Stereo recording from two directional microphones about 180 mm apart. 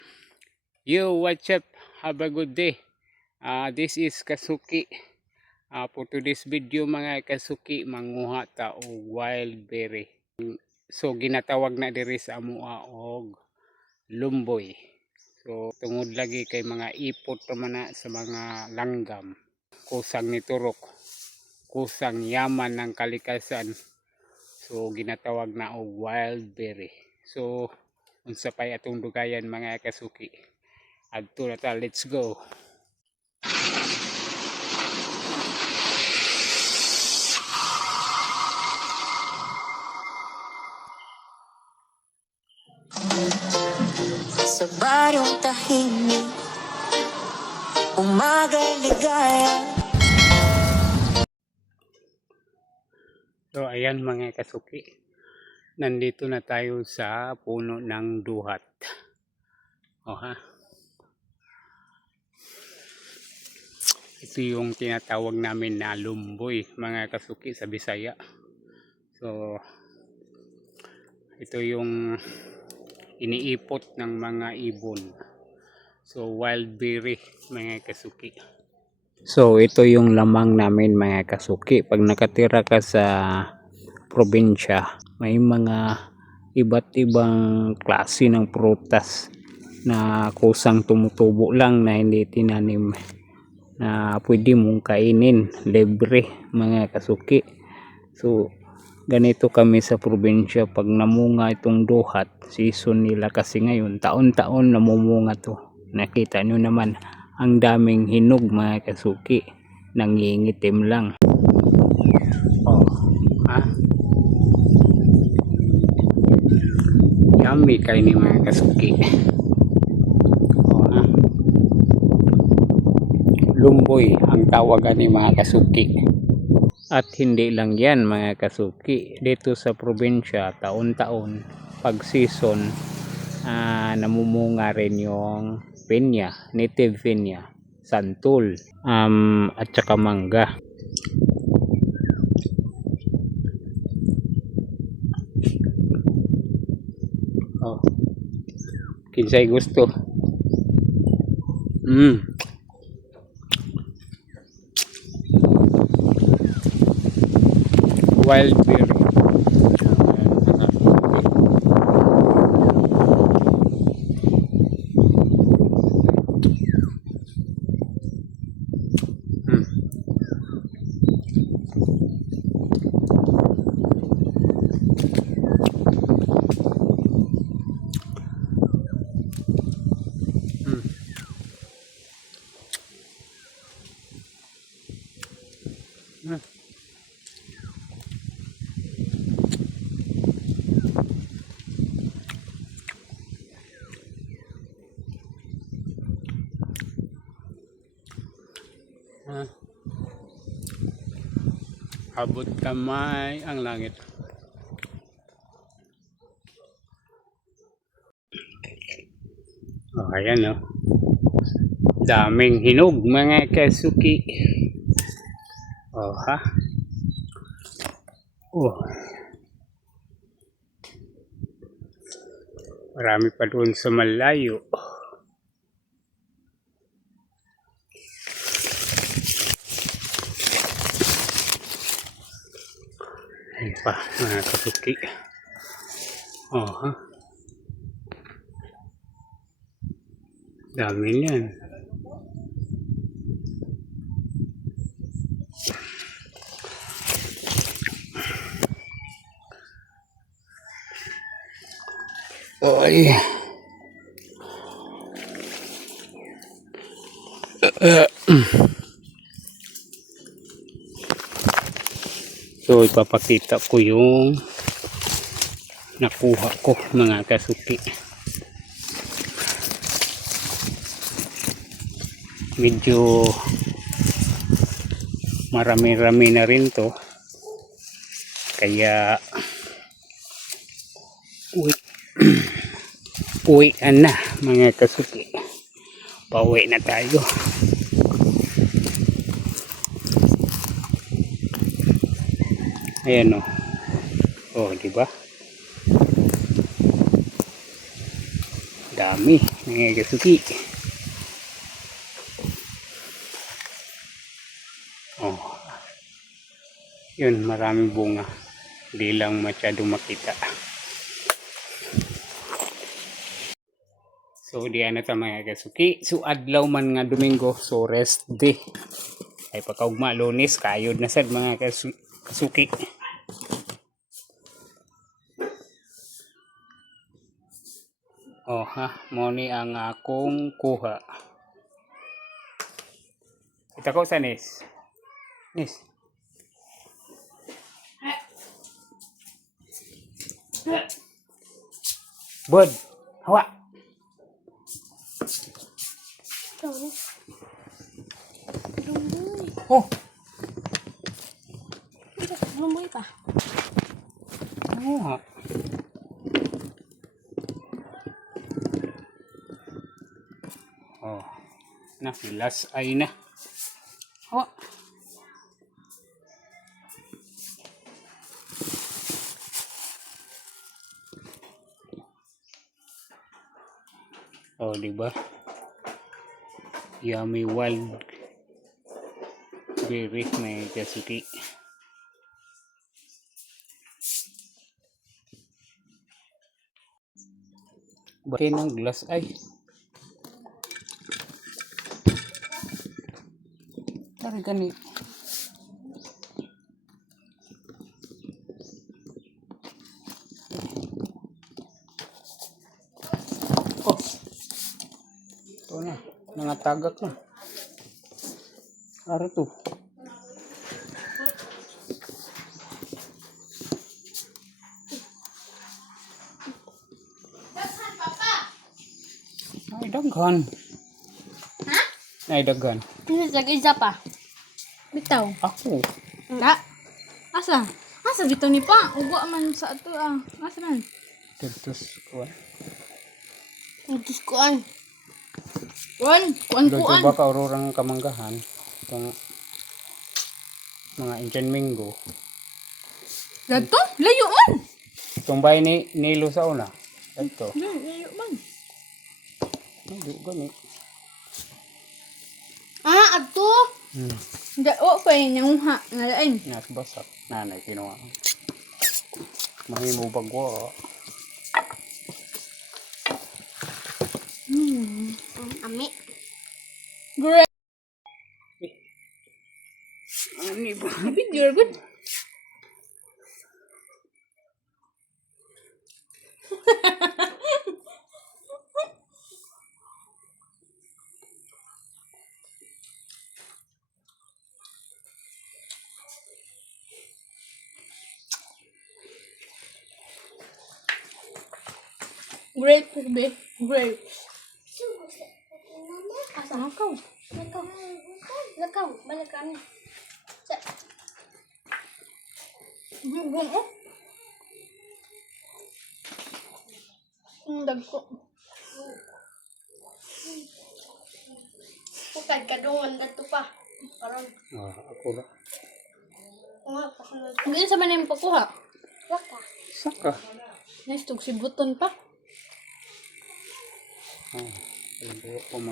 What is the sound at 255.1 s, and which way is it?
Wild animals, 5° right (ahead or behind).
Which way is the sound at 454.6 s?
25° left (ahead or behind).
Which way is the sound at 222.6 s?
Centre (ahead or behind).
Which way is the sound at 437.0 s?
15° right (ahead or behind).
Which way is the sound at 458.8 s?
50° right (ahead or behind).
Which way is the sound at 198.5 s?
5° right (ahead or behind).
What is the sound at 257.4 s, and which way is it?
Hiccup, 35° right (ahead or behind).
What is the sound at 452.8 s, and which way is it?
Toothbrush, 35° right (ahead or behind).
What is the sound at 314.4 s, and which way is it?
Speech, 5° right (ahead or behind).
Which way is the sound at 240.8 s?
5° left (ahead or behind).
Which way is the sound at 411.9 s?
40° right (ahead or behind).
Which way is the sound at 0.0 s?
Centre (ahead or behind).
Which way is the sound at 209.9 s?
Centre (ahead or behind).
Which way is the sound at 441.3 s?
15° right (ahead or behind).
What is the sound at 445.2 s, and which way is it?
Speech, 15° right (ahead or behind).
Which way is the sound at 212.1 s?
5° right (ahead or behind).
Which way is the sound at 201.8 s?
Centre (ahead or behind).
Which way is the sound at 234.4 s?
15° left (ahead or behind).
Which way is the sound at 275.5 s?
20° right (ahead or behind).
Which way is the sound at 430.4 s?
15° left (ahead or behind).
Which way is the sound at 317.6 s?
25° right (ahead or behind).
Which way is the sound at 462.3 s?
10° left (ahead or behind).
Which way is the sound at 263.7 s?
35° right (ahead or behind).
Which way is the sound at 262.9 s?
20° right (ahead or behind).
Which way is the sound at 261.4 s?
15° right (ahead or behind).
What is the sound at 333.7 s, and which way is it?
Speech, 10° right (ahead or behind).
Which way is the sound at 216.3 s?
20° right (ahead or behind).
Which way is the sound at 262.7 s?
20° right (ahead or behind).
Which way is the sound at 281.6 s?
5° right (ahead or behind).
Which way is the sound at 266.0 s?
40° right (ahead or behind).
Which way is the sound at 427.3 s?
20° left (ahead or behind).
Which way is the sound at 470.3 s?
Centre (ahead or behind).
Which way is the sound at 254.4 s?
30° right (ahead or behind).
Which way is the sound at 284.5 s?
10° left (ahead or behind).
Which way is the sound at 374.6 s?
5° right (ahead or behind).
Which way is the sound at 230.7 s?
10° right (ahead or behind).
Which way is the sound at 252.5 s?
55° right (ahead or behind).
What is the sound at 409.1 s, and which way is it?
Speech, 20° left (ahead or behind).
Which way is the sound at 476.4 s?
25° right (ahead or behind).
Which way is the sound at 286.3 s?
Centre (ahead or behind).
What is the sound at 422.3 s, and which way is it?
A woman's voice, 15° right (ahead or behind).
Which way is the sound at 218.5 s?
15° right (ahead or behind).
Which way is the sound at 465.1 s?
5° left (ahead or behind).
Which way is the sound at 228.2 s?
55° right (ahead or behind).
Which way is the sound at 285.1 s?
10° left (ahead or behind).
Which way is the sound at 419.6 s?
20° right (ahead or behind).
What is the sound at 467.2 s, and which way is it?
Speech, 30° left (ahead or behind).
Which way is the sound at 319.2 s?
10° right (ahead or behind).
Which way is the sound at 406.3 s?
Centre (ahead or behind).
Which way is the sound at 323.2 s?
30° right (ahead or behind).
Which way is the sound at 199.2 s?
5° right (ahead or behind).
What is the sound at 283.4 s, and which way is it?
Speech, 20° right (ahead or behind).